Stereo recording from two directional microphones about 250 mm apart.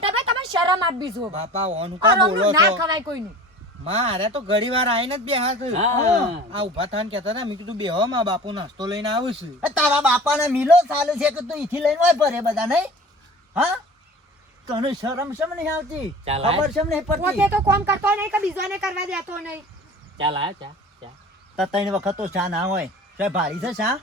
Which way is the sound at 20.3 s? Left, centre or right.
Centre.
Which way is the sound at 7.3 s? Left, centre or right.
Centre.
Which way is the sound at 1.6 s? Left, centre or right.
Right.